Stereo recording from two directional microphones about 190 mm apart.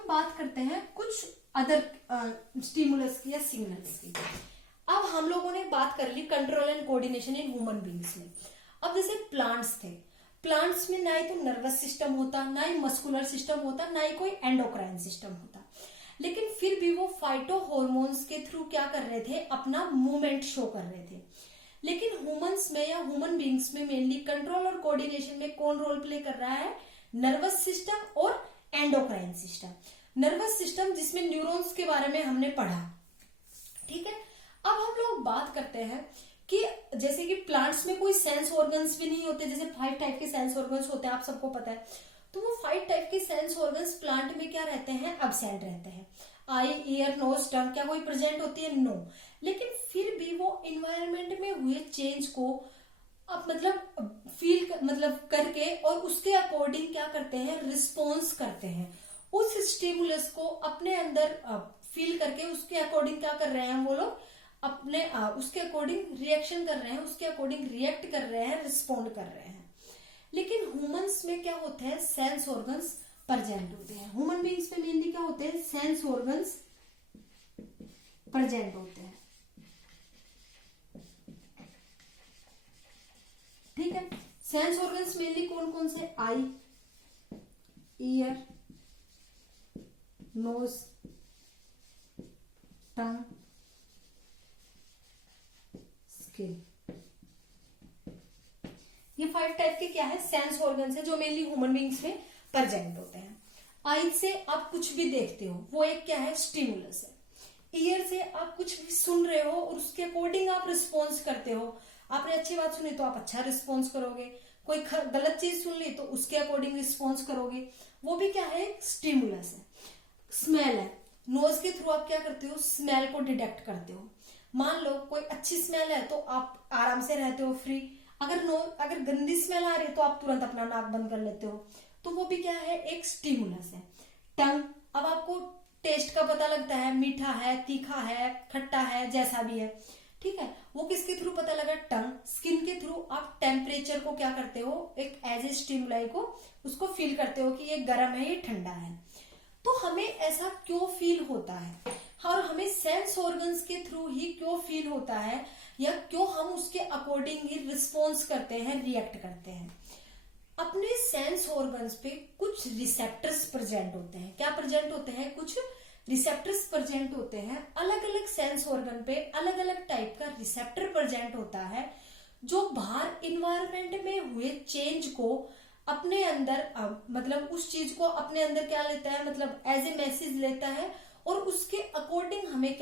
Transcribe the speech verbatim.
बात करते हैं कुछ अदर स्टिमुलस की या सिग्नल्स की। अब हम लोगों ने बात कर ली control and coordination in human beings में। अब जैसे प्लांट्स थे, प्लांट्स में ना ही तो नर्वस सिस्टम होता, ना ही मस्कुलर सिस्टम होता, ना ही कोई एंडोक्राइन सिस्टम होता, लेकिन फिर भी वो फाइटो हॉर्मोन्स के थ्रू क्या कर रहे थे, अपना मूवमेंट शो कर रहे थे। लेकिन ह्यूमंस में या ह्यूमन बीइंग्स में मेनली कंट्रोल और कोऑर्डिनेशन में कौन रोल प्ले कर रहा है, नर्वस सिस्टम और एंडोक्राइन सिस्टम। नर्वस सिस्टम जिसमें न्यूरॉन्स के बारे में हमने पढ़ा, ठीक है। अब हम लोग बात करते हैं कि जैसे कि प्लांट्स में कोई सेंस ऑर्गन्स भी नहीं होते, जैसे फाइव टाइप के सेंस ऑर्गन्स होते हैं, आप सबको पता है। तो वो फाइव टाइप के सेंस ऑर्गन्स प्लांट में क्या रहते हैं, एब्सेंट रहते हैं। आई, ईयर, नोज, टंग क्या कोई प्रेजेंट होती है, नो। लेकिन फिर भी वो इन्वायरमेंट में हुए चेंज को अब मतलब फील कर, मतलब करके और उसके अकॉर्डिंग क्या करते हैं, रिस्पॉन्स करते हैं। उस स्टिमुलस को अपने अंदर फील करके उसके अकॉर्डिंग क्या कर रहे हैं वो लोग, अपने आ, उसके अकॉर्डिंग रिएक्शन कर रहे हैं, उसके अकॉर्डिंग रिएक्ट कर रहे हैं, रिस्पॉन्ड कर रहे हैं। लेकिन ह्यूमंस में क्या होते हैं, सेंस ऑर्गन्स प्रेजेंट होते हैं। ह्यूमन बीइंग्स में मेनली क्या होते हैं, सेंस ऑर्गन्स प्रेजेंट होते हैं, ठीक है। सेंस ऑर्गन्स मेनली कौन कौन से, आई, ईयर, नोज, टंग, स्किन। ये फाइव टाइप के क्या है, सेंस ऑर्गन्स है जो मेनली ह्यूमन बीइंग्स में प्रेजेंट होते हैं। आई से आप कुछ भी देखते हो, वो एक क्या है, स्टिमुलस है। ईयर से आप कुछ भी सुन रहे हो और उसके अकॉर्डिंग आप रिस्पॉन्स करते हो। आपने अच्छी बात सुनी तो आप अच्छा रिस्पॉन्स करोगे, कोई गलत चीज सुन ली तो उसके अकॉर्डिंग रिस्पॉन्स करोगे, वो भी क्या है, स्टिमुलस है। स्मेल है, नोज के थ्रू आप क्या करते हो, स्मेल को डिटेक्ट करते हो। मान लो कोई अच्छी स्मेल है तो आप आराम से रहते हो, फ्री। अगर नो अगर गंदी स्मेल आ रही है तो आप तुरंत अपना नाक बंद कर लेते हो, तो वो भी क्या है, एक स्टिमुलस है। टंग, अब आपको टेस्ट का पता लगता है, मीठा है, तीखा है, खट्टा है, जैसा भी है, ठीक है। वो किसके थ्रू पता लगा, टंग। स्किन के थ्रू आप टेम्परेचर को क्या करते हो, एक एज ए स्टिमुलाई को उसको फील करते हो कि ये गर्म है, ये ठंडा है। तो हमें ऐसा क्यों फील होता है और हमें सेंस ऑर्गन्स के थ्रू ही क्यों फील होता है, या क्यों हम उसके अकॉर्डिंग ही रिस्पॉन्स करते हैं, रिएक्ट करते हैं। अपने सेंस ऑर्गन्स पे कुछ रिसेप्टर्स प्रेजेंट होते हैं। क्या प्रेजेंट होते हैं, कुछ रिसेप्टर्स प्रेजेंट होते हैं। अलग अलग सेंस ऑर्गन पे अलग अलग टाइप का रिसेप्टर प्रेजेंट होता है, जो बाहर इन्वायरमेंट में हुए चेंज को अपने अंदर अब मतलब उस चीज को अपने अंदर क्या लेता है, मतलब एज ए मैसेज लेता है और उसके अकॉर्डिंग हमें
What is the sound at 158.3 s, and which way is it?
A woman's voice, 30° right (ahead or behind).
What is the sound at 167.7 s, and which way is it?
A woman's voice, 30° right (ahead or behind).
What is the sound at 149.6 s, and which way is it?
A woman's voice, 35° right (ahead or behind).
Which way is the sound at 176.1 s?
30° right (ahead or behind).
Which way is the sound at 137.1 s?
35° right (ahead or behind).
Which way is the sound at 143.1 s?
35° right (ahead or behind).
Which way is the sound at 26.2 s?
30° right (ahead or behind).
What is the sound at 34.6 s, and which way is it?
A woman's voice, 30° right (ahead or behind).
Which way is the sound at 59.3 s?
30° right (ahead or behind).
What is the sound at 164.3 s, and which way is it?
A woman's voice, 30° right (ahead or behind).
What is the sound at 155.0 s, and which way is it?
A woman's voice, 30° right (ahead or behind).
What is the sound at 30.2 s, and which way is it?
A woman's voice, 30° right (ahead or behind).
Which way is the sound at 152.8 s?
30° right (ahead or behind).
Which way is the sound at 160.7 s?
35° right (ahead or behind).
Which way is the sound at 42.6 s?
30° right (ahead or behind).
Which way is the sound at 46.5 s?
30° right (ahead or behind).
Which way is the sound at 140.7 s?
35° right (ahead or behind).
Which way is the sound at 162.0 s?
35° right (ahead or behind).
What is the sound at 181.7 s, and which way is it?
A woman's voice, 30° right (ahead or behind).